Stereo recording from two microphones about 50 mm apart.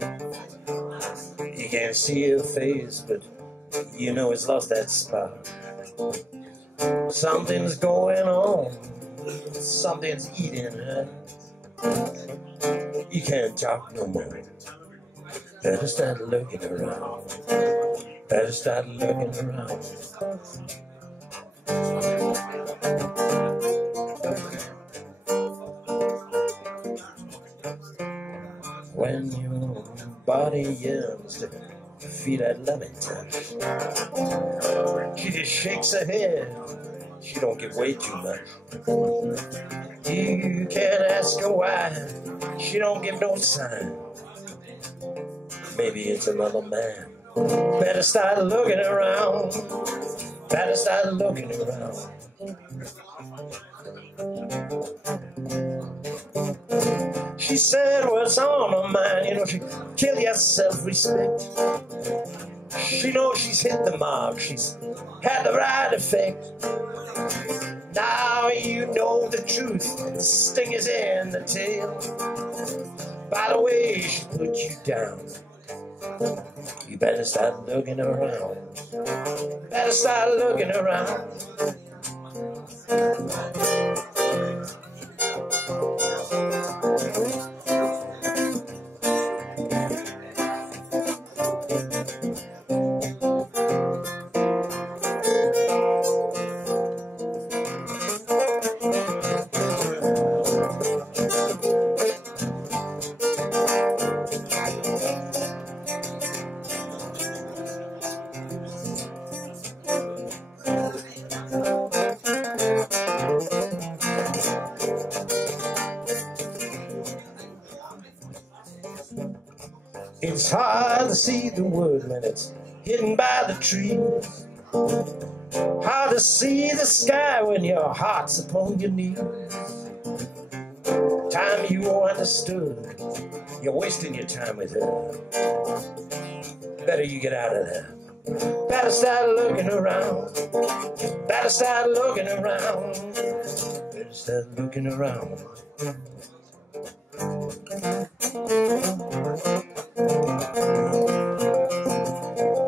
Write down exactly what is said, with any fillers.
You can't see her face, but you know it's lost that spark. Something's going on, something's eating her. You can't talk no more. Better start looking around. Better start looking around. When your body yearns to feel that loving touch, she just shakes her head. She don't give way too much. You can't ask her why. She don't give no sign. Maybe it's another man. Better start looking around. Better start looking around. She said what's on her mind. You know, she kill your self-respect. She knows she's hit the mark. She's had the right effect. Now you know the truth. The sting is in the tail. By the way she put you down, you better start looking around. Better start looking around. It's hard to see the wood when it's hidden by the trees. Hard to see the sky when your heart's upon your knees. Time you understood, you're wasting your time with her. Better you get out of there. Better start looking around. Better start looking around. Better start looking around.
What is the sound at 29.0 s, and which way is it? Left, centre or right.
Music, right.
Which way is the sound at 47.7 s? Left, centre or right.
Right.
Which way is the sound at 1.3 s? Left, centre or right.
Right.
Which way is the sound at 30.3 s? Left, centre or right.
Right.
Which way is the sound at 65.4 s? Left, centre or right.
Right.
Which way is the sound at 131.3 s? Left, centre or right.
Right.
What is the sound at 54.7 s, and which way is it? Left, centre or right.
Music, right.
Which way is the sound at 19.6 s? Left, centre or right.
Right.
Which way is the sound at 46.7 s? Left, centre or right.
Right.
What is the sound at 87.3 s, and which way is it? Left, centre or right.
Music, right.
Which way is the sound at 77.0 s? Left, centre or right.
Right.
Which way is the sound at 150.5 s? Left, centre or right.
Right.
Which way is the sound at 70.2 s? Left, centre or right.
Right.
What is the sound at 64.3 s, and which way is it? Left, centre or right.
Speech, right.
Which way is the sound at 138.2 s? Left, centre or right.
Right.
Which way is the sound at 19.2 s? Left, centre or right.
Right.